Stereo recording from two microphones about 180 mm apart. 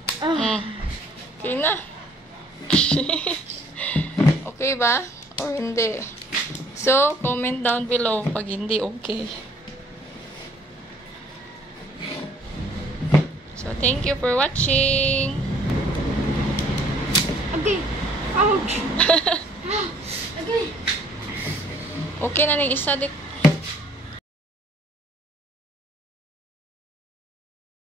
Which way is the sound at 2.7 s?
5° left (ahead or behind).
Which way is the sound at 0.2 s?
25° right (ahead or behind).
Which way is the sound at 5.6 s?
15° left (ahead or behind).